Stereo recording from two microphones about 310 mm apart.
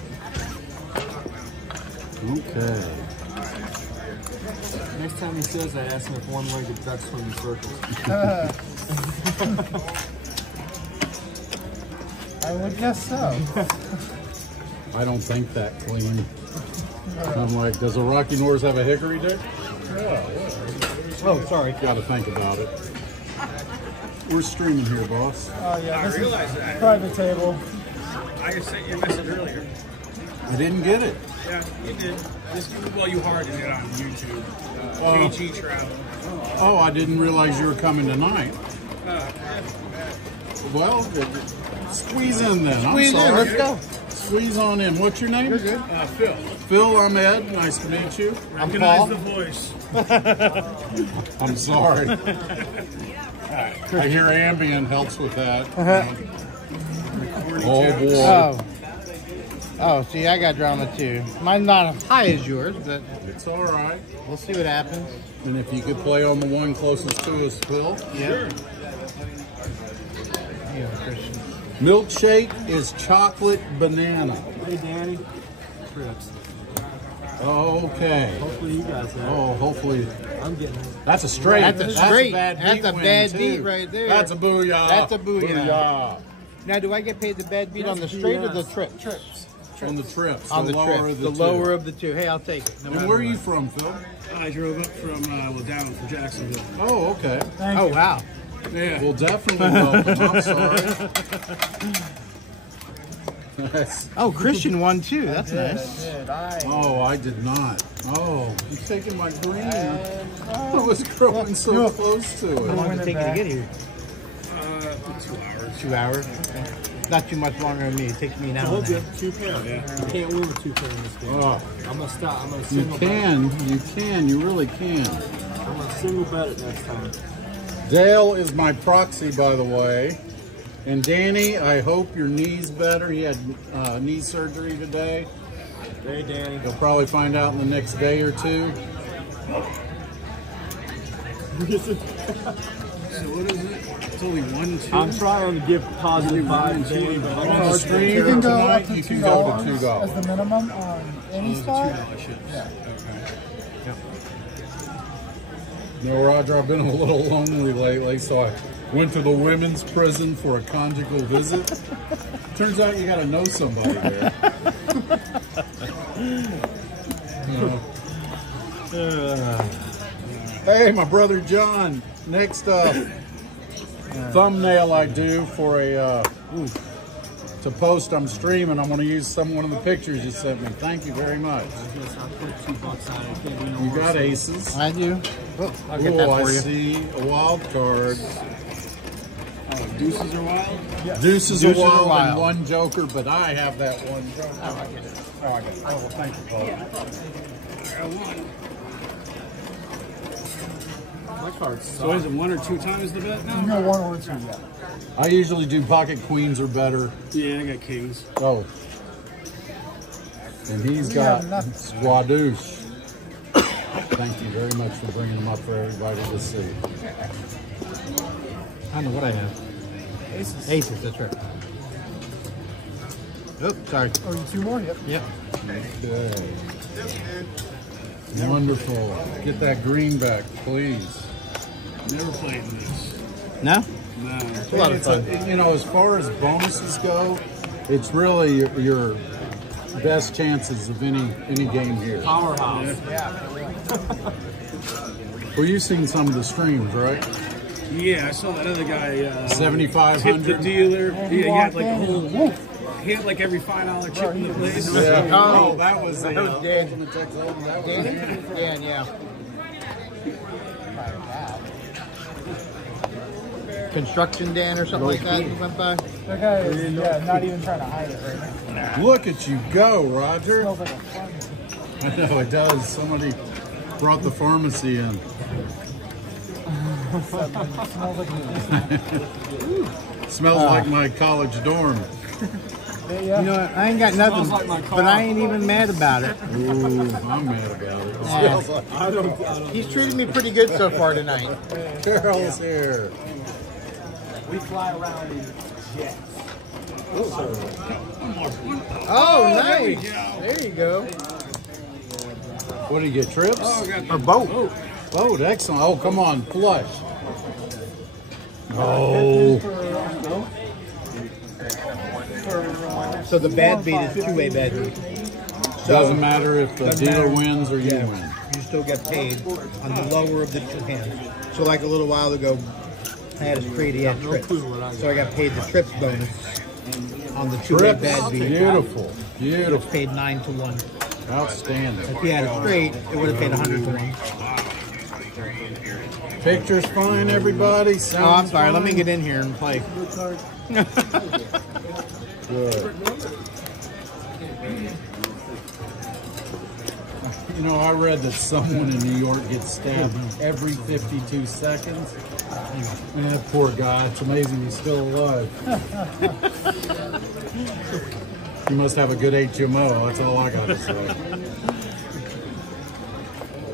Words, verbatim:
Okay. Next time he says that, ask him if one-legged ducks swim in circles. I would guess so. I don't think that clean. I'm like, does a Rocky Norse have a hickory dick? Yeah, yeah. Oh, sorry. Got to think about it. We're streaming here, boss. Oh, yeah. This I realize that. Private table. I just sent you a message earlier. I didn't get it. Yeah, you did. Just, well, you hardened it on YouTube. Uh, K G Travel. Oh, I didn't realize you were coming tonight. Uh, well, squeeze in then. Squeeze I'm sorry. in. Let's go. Squeeze on in. What's your name? You're good. Uh, Phil. Phil, I'm Ed. Nice to meet you. I'm Paul. The voice. I'm sorry. I hear ambient helps with that. Uh-huh. Oh boy. Oh. oh, see, I got drama too. Mine's not as high as yours, but it's all right. We'll see what happens. And if you could play on the one closest to us, Phil. Yeah. Sure. Yeah, Christian. Milkshake is chocolate banana. Hey, Danny. Trips. Okay. Hopefully you guys have. Oh, hopefully. I'm getting it. That's a straight. That's a straight. That's a bad beat, That's a bad beat right there. That's a booyah. That's a booyah. booyah. Now, do I get paid the bad beat That's on the straight yes. or the trips? Trips. trips? On the trips. On the, the lower trips. Of the, the lower of the two. Hey, I'll take it. No and where are you from, Phil? I drove up from, uh, well, down from Jacksonville. Oh, okay. Thank oh, you. wow. Yeah. Well, definitely welcome. I'm sorry. Nice. Oh, Christian won too. That's I did, nice. I did. I... Oh, I did not. Oh, you're taking my green. I was growing so no. close to it. How long did it take you to get here? Uh, two hours. Two hours? Okay. Not too much longer than me. It takes me an hour. You two pair. Yeah. You can't win with two pair in this game. Oh. I'm gonna stop. I'm gonna single bet. You can. Bet. You can. You really can. I'm gonna single bet it next time. Dale is my proxy, by the way. And Danny, I hope your knee's better. He had uh, knee surgery today. Hey, Danny. You'll probably find out in the next day or two. So what is it? It's only one, two? I'm trying to give positive vibes, Danny, but I'm on the stream. You can go up to two dollars as the minimum on any spot. Yeah. You know, Roger, I've been a little lonely lately, so I went to the women's prison for a conjugal visit. Turns out you got to know somebody there. uh, uh, hey, my brother John. Next uh, thumbnail I do for a uh, ooh, to post. I'm streaming. I'm going to use some one of the pictures you sent me. Thank you very much. You got aces. I do. Oh, I'll get that for I you. see a wild card. Oh, deuces are wild? Yes. Deuces, deuces are wild, wild and one joker, but I have that one joker. Oh, I get it. Oh, I get it. Oh, well, thank you, Paul. Yeah. I got one. My card's so is it one or two times the bet now? No, one or two, yeah. I usually do pocket queens or better. Yeah, I got kings. Oh. And he's we got Squadouche. Thank you very much for bringing them up for everybody to see. I don't know what I have. Aces. Aces, that's right. Oops, sorry. Oh, you two more? Yep. Yep. Okay. Wonderful. Get that green back, please. Never played this. No? No. It's a lot of fun. A, you know, as far as bonuses go, it's really your, your best chances of any any game here. Powerhouse. Yeah. Well, you've seen some of the streams, right? Yeah, I saw that other guy. Uh, seventy-five hundred. The dealer. He, he had like a whole. He had like every five dollar chip in the place. Yeah. Oh, that was that was Dan. Dan, Dan, yeah. Construction Dan or something like that you went by? That guy is yeah, not even trying to hide it right now. Nah. Look at you go, Roger. It smells like a pharmacy. I know it does. Somebody brought the pharmacy in. It smells like, smells uh, like my college dorm. Yeah. You know what? I ain't got nothing, like but I ain't even mad about it. Ooh, I'm mad about it. Yeah. Like I don't, I don't He's treated me pretty good so far tonight. Carol's yeah. here. We fly around in jets. Oh, oh nice. There you go. What did you get, trips? Oh, got or boat? Boat. Boat, excellent. Oh, come on, flush. Oh. So the bad beat is two-way bad beat. So doesn't matter if the dealer matter. wins or you yeah. win. You still get paid on the lower of the two hands. So like a little while ago, I had a straight, he had trips. So I got paid the trips bonus on the two-way bad beat. Beautiful, beautiful. Paid nine to one. Outstanding. If he had it straight, it would have paid a hundred to one. Picture's fine, everybody. Sounds oh, I'm sorry. Fine. Let me get in here and play. Good. You know, I read that someone in New York gets stabbed every fifty-two seconds. And that poor guy, it's amazing he's still alive. He must have a good H M O, that's all I got to say.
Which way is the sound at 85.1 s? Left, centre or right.
Left.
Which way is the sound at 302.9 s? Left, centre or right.
Right.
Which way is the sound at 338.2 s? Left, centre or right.
Left.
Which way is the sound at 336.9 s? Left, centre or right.
Right.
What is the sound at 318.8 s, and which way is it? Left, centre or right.
Speech, left.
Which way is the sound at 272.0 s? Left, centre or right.
Right.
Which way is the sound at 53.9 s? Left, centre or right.
Left.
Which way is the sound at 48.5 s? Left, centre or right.
Left.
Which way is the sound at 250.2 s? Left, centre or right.
Left.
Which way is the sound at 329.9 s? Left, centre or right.
Left.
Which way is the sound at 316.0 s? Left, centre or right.
Right.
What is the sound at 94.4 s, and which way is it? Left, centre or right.
A man's voice, left.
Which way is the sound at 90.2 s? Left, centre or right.
Right.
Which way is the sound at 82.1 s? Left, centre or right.
Left.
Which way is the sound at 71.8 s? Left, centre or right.
Right.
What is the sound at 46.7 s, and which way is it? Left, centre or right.
Speech, right.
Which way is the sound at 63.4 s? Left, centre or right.
Right.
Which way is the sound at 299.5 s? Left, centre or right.
Centre.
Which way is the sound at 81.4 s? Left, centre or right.
Right.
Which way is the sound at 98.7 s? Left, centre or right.
Left.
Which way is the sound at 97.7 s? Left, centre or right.
Left.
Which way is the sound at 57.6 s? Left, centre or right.
Right.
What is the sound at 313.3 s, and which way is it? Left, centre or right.
A man's voice, left.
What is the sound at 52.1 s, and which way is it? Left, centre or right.
Speech, left.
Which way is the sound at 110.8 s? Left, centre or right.
Right.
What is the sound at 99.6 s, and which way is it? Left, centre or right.
A man's voice, centre.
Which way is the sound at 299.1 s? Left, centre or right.
Left.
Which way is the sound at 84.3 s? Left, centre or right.
Right.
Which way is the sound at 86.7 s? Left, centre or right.
Left.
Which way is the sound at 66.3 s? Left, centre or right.
Right.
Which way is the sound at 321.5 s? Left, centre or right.
Left.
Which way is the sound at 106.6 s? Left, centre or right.
Centre.